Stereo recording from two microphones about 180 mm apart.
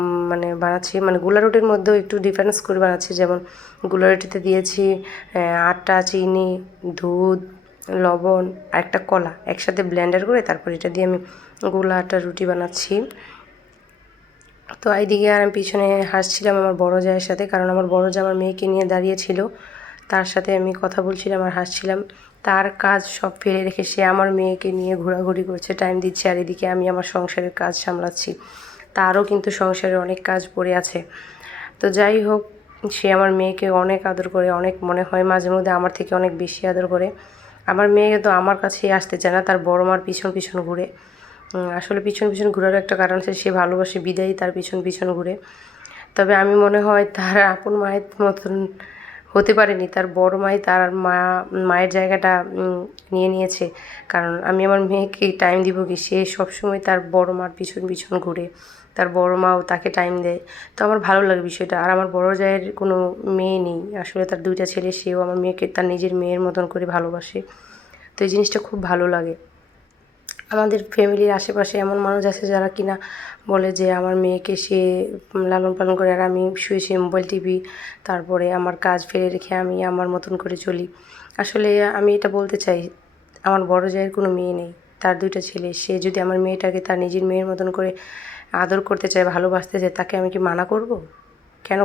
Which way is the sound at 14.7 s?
10° left (ahead or behind).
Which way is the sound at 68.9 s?
10° left (ahead or behind).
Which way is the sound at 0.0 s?
10° left (ahead or behind).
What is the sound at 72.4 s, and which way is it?
Speech, 15° left (ahead or behind).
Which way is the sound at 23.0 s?
10° left (ahead or behind).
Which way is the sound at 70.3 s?
Centre (ahead or behind).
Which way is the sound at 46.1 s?
10° left (ahead or behind).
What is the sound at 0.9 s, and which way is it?
Speech, 10° left (ahead or behind).